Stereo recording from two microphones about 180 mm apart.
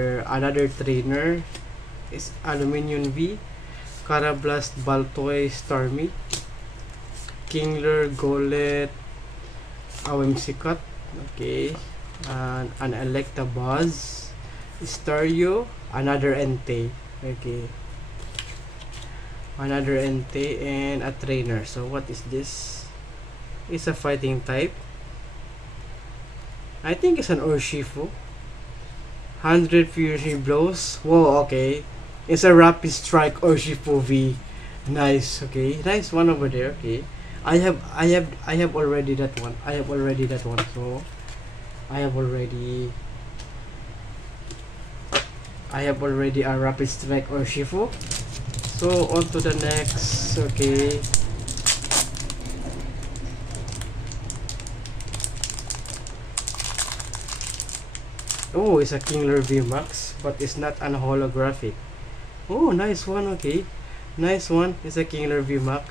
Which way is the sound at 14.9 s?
Centre (ahead or behind).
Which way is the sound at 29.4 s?
Centre (ahead or behind).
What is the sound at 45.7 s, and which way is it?
Speech, centre (ahead or behind).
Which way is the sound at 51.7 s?
15° left (ahead or behind).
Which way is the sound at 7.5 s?
5° left (ahead or behind).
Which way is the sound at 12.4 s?
5° left (ahead or behind).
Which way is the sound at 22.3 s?
Centre (ahead or behind).